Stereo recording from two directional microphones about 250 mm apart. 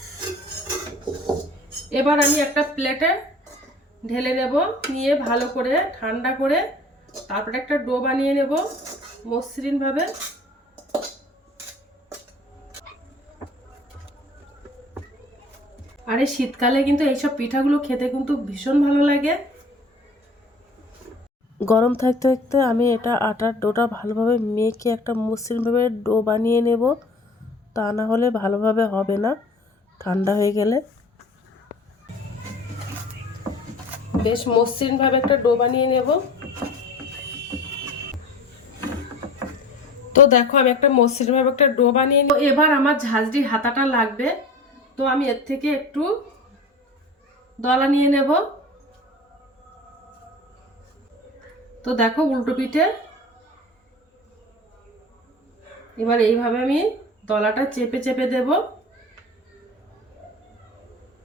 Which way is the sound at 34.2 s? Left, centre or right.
Centre.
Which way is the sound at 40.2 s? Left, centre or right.
Left.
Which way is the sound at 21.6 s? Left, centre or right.
Centre.